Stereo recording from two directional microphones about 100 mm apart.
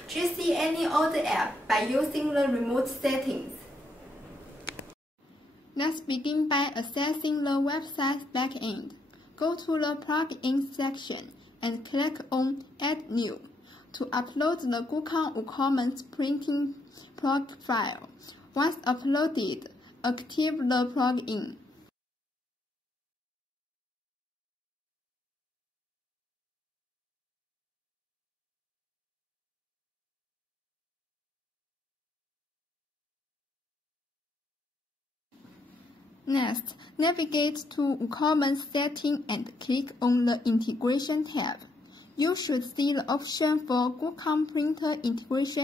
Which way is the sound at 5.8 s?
50° left (ahead or behind).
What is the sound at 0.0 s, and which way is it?
A woman's voice, centre (ahead or behind).